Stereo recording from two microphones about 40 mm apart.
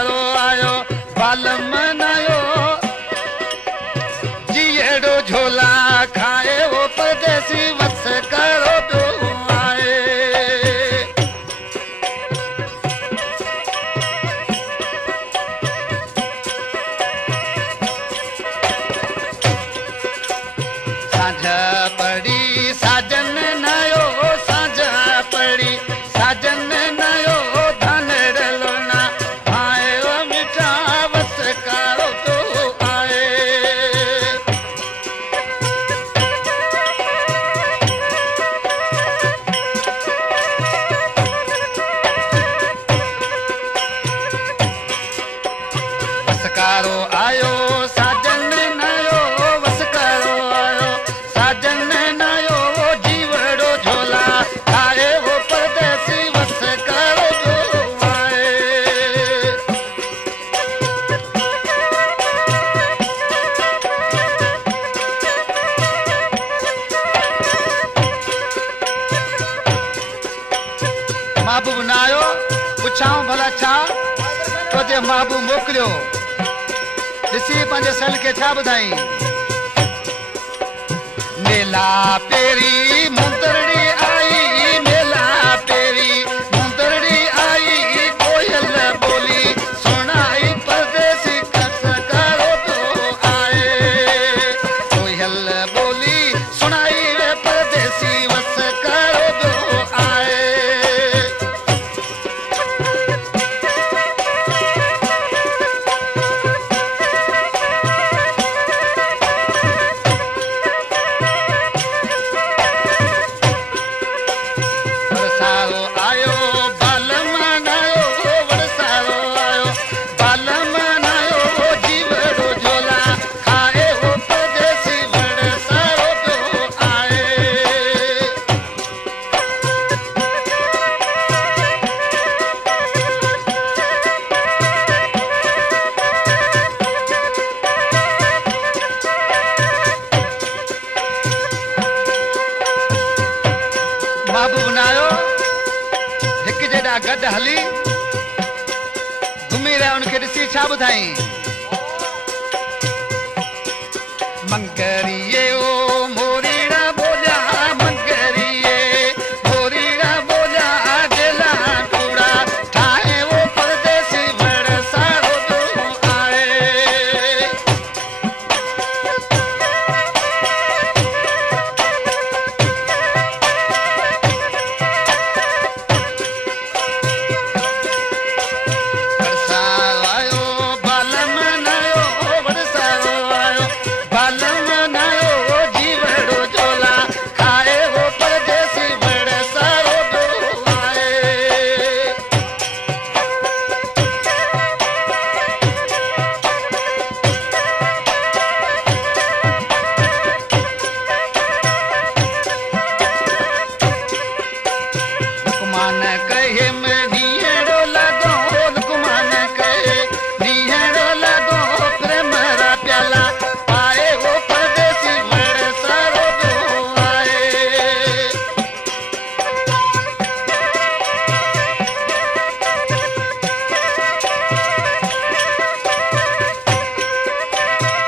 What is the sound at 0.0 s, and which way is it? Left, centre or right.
Music, left.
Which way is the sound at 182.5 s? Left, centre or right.
Left.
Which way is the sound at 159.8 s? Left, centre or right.
Left.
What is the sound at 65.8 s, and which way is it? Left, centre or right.
Music, left.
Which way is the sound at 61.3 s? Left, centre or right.
Left.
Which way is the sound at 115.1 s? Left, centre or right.
Left.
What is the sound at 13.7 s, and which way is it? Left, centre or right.
Music, left.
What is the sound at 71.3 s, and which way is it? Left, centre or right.
Music, left.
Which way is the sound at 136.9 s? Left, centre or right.
Left.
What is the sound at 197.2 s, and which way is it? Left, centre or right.
Music, left.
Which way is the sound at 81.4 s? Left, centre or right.
Left.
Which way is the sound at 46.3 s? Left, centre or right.
Left.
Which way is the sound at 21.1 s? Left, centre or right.
Left.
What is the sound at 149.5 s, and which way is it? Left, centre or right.
Speech, left.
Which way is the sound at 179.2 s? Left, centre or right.
Left.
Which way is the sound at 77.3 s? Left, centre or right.
Left.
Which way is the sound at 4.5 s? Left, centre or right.
Left.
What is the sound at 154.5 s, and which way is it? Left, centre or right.
Music, left.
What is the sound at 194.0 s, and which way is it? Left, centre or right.
Music, left.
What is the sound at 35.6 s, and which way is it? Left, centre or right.
Music, left.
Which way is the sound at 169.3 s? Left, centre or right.
Left.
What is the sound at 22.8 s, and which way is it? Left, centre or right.
Music, left.